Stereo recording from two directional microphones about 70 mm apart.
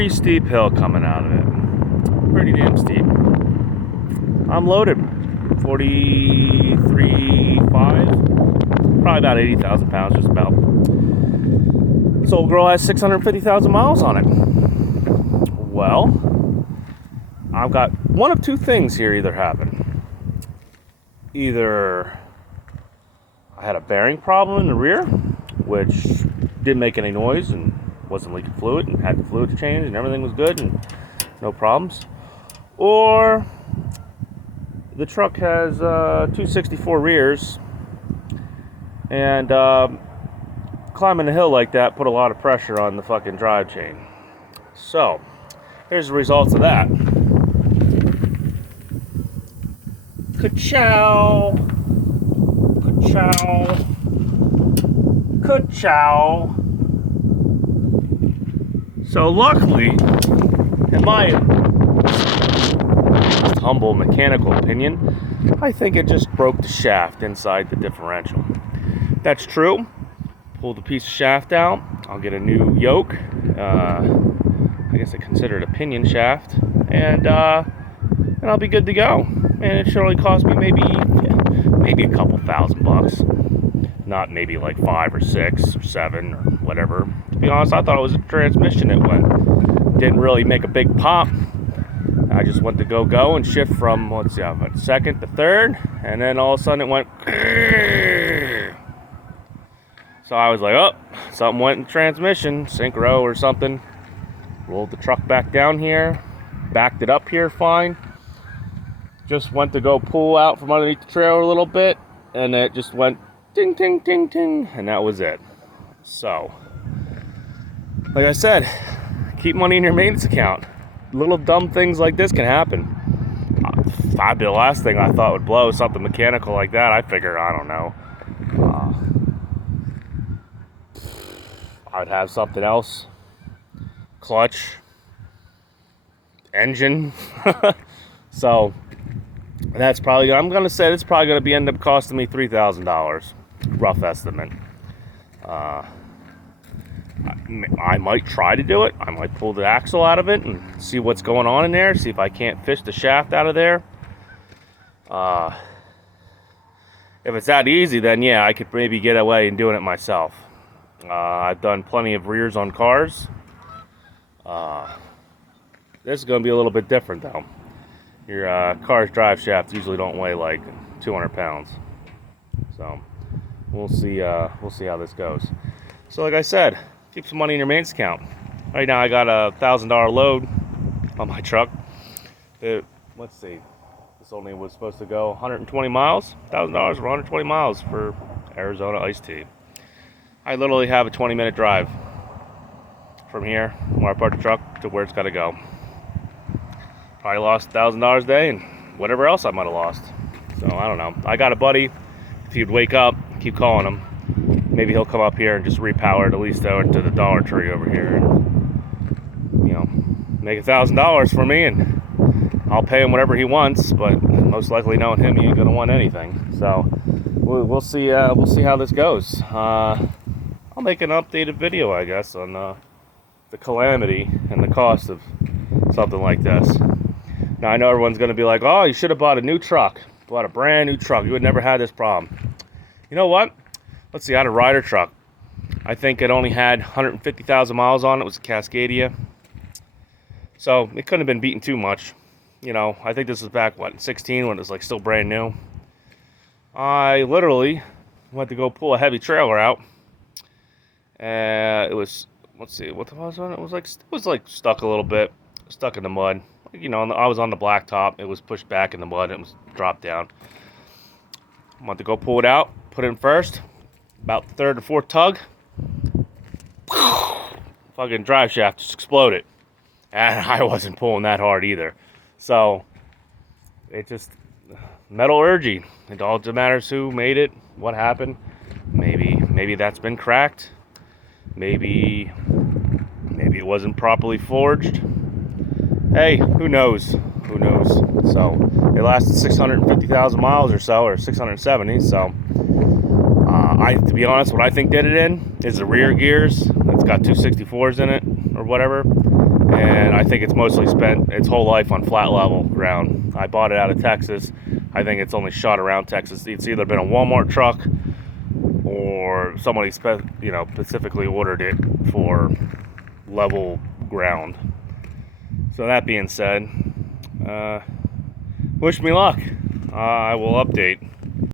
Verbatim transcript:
Pretty steep hill coming out of it. Pretty damn steep. I'm loaded. forty-three point five. Probably about eighty thousand pounds, just about. This old girl has six hundred fifty thousand miles on it. Well, I've got one of two things here either happen. Either I had a bearing problem in the rear, which didn't make any noise and wasn't leaking fluid, and had the fluid changed and everything was good and no problems. Or the truck has uh, two sixty-four rears, and uh, climbing a hill like that put a lot of pressure on the fucking drive chain. So here's the results of that. Ka-chow, ka-chow, ka-chow. So luckily, in my humble mechanical opinion, I think it just broke the shaft inside the differential. That's true. Pull the piece of shaft out. I'll get a new yoke. Uh, I guess I consider it a pinion shaft, and uh, and I'll be good to go. And it should only cost me maybe maybe a couple thousand bucks, not maybe like five or six or seven or whatever. To be honest, I thought it was a transmission that went. Didn't really make a big pop. I just went to go go and shift from, let's see, I went second to third, and then all of a sudden it went. So I was like, oh, something went in the transmission, synchro or something. Rolled the truck back down here, backed it up here fine. Just went to go pull out from underneath the trailer a little bit, and it just went ting, ting, ting, ting, and that was it. So, like I said, keep money in your maintenance account. Little dumb things like this can happen. That'd be the last thing I thought would blow, something mechanical like that. I figured, I don't know, uh, I'd have something else. Clutch, engine. So that's probably, I'm going to say it's probably going to be end up costing me three thousand dollars. Rough estimate. Uh, I, I might try to do it. I might pull the axle out of it and see what's going on in there. See if I can't fish the shaft out of there. Uh, if it's that easy, then yeah, I could maybe get away and doing it myself. Uh, I've done plenty of rears on cars. Uh, This is going to be a little bit different though. Your uh, car's drive shafts usually don't weigh like two hundred pounds. So we'll see uh, we'll see how this goes. So like I said, keep some money in your maintenance account. Right now I got a one thousand dollar load on my truck. It, let's see, this only was supposed to go one hundred twenty miles. one thousand dollars for one hundred twenty miles for Arizona iced tea. I literally have a twenty minute drive from here, where I park the truck, to where it's got to go. Probably lost one thousand dollars a day and whatever else I might have lost. So I don't know. I got a buddy. If he'd wake up, keep calling him, maybe he'll come up here and just repower it at least over to the Dollar Tree over here, and, you know, make a thousand dollars for me, and I'll pay him whatever he wants. But most likely, knowing him, he ain't gonna want anything. So we'll, we'll see. Uh, we'll see how this goes. Uh, I'll make an updated video, I guess, on uh, the calamity and the cost of something like this. Now I know everyone's gonna be like, "Oh, you should have bought a new truck." Bought a brand new truck, you would never had this problem. You know what? Let's see, I had a Ryder truck. I think it only had one hundred fifty thousand miles on it. It was a Cascadia. So it couldn't have been beaten too much. You know, I think this was back, what, sixteen, when it was like still brand new. I literally went to go pull a heavy trailer out. Uh, it was, let's see, what was on it? It was like, it was like stuck a little bit, stuck in the mud. You know, I was on the blacktop. It was pushed back in the mud. It was dropped down. I went to go pull it out, put it in first. About third or fourth tug, fucking drive shaft just exploded. And I wasn't pulling that hard either. So, it just, metallurgy. It all just matters who made it, what happened. Maybe, maybe that's been cracked. Maybe, maybe it wasn't properly forged. Hey, who knows? Who knows? So, it lasted six hundred fifty thousand miles or so, or six hundred seventy. So, uh, I, to be honest, what I think did it in is the rear gears. It's got two sixty-fours in it, or whatever. And I think it's mostly spent its whole life on flat level ground. I bought it out of Texas. I think it's only shot around Texas. It's either been a Walmart truck, or somebody, spe- you know, specifically ordered it for level ground. So that being said, uh, wish me luck. Uh, I will update.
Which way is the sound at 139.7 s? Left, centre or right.
Right.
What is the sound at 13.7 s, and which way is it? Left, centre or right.
Speech, right.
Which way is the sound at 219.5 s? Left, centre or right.
Right.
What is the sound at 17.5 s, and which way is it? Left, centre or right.
Speech, right.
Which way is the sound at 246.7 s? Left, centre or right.
Right.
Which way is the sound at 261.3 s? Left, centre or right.
Centre.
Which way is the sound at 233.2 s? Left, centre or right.
Right.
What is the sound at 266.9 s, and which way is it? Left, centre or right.
Gasp, centre.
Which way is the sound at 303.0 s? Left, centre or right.
Right.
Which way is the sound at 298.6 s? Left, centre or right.
Right.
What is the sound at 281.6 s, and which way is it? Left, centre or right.
Speech, centre.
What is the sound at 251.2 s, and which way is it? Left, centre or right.
Speech, centre.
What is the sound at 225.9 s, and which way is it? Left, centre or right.
Speech, right.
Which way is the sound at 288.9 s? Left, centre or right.
Right.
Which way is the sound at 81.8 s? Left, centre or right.
Right.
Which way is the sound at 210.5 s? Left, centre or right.
Right.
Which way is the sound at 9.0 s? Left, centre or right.
Right.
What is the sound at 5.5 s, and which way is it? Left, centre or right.
Speech, right.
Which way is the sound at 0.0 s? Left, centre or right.
Centre.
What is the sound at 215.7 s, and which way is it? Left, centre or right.
Speech, right.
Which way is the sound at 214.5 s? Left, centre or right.
Right.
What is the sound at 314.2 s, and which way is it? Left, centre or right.
Speech, right.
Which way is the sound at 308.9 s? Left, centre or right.
Right.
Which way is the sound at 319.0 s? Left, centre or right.
Right.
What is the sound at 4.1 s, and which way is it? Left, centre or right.
Vehicle, right.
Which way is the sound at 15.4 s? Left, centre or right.
Right.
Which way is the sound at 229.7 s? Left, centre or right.
Right.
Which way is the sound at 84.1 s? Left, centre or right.
Right.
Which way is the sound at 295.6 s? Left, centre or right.
Right.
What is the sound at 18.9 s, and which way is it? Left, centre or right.
Speech, right.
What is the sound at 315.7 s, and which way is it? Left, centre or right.
Speech, right.